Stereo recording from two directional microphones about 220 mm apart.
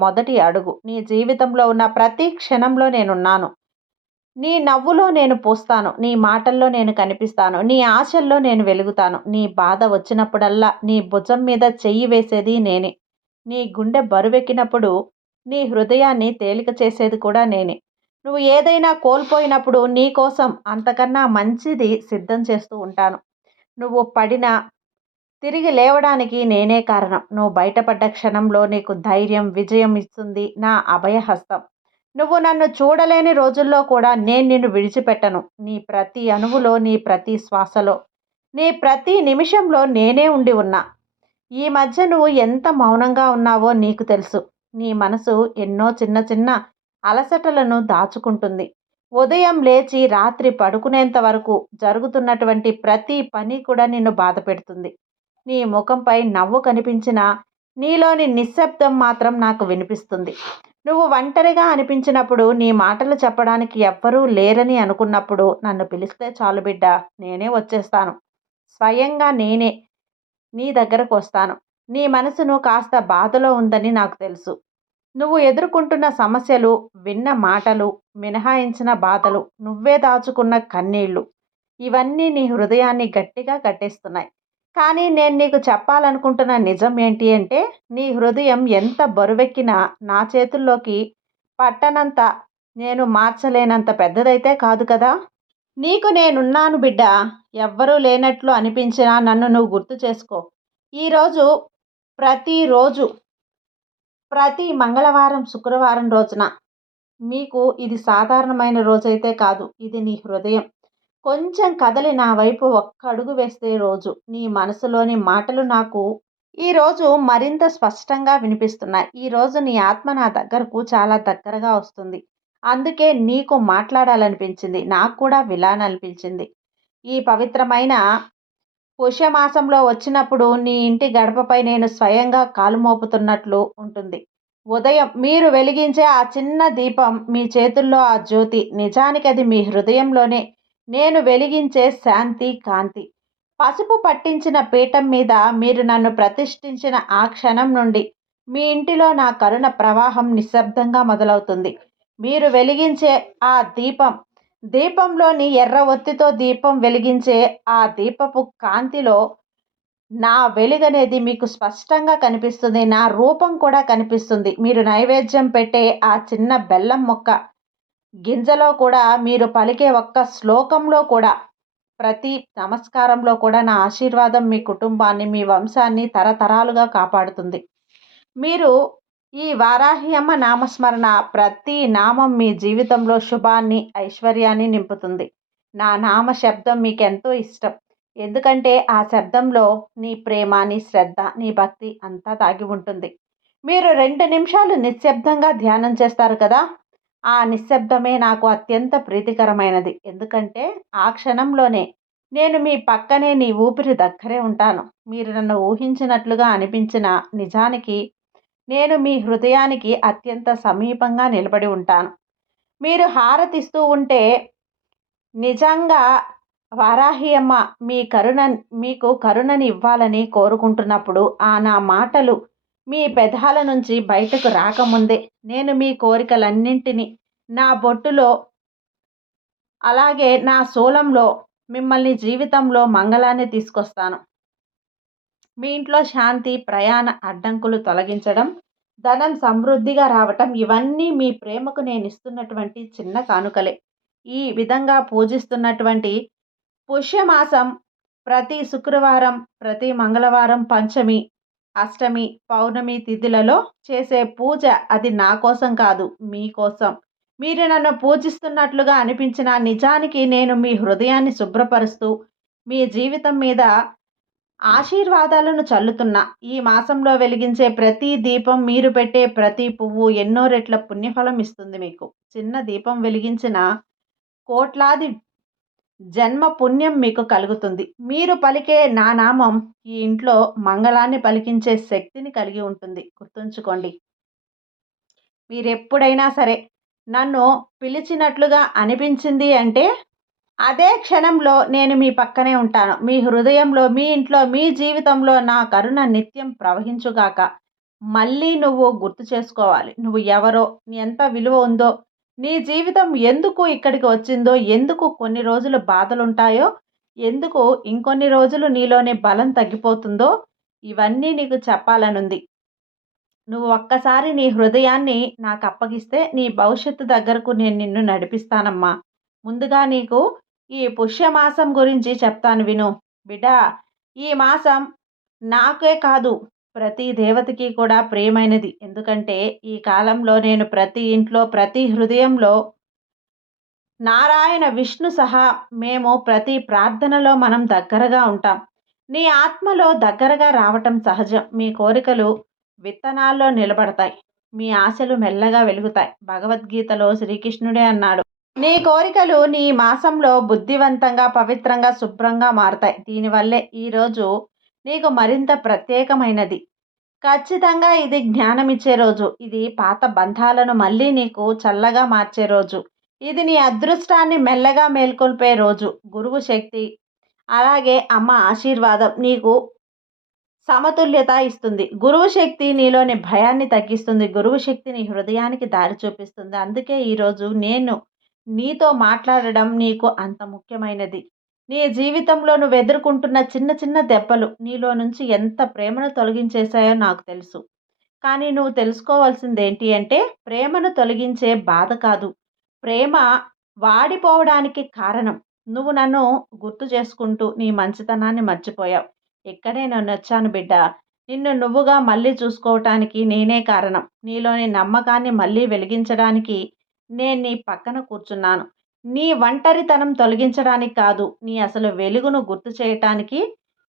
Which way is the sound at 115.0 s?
15° right (ahead or behind).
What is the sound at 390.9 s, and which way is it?
Speech, 25° right (ahead or behind).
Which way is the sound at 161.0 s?
20° right (ahead or behind).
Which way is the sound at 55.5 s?
20° right (ahead or behind).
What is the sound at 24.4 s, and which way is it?
Speech, 20° right (ahead or behind).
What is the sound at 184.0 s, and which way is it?
Speech, 15° right (ahead or behind).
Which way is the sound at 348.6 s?
20° right (ahead or behind).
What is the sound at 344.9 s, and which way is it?
Speech, 30° right (ahead or behind).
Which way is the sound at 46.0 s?
20° right (ahead or behind).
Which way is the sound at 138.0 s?
20° right (ahead or behind).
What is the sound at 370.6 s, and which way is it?
Speech, 20° right (ahead or behind).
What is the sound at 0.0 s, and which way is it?
Speech, 20° right (ahead or behind).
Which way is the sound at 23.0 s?
20° right (ahead or behind).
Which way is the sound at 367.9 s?
25° right (ahead or behind).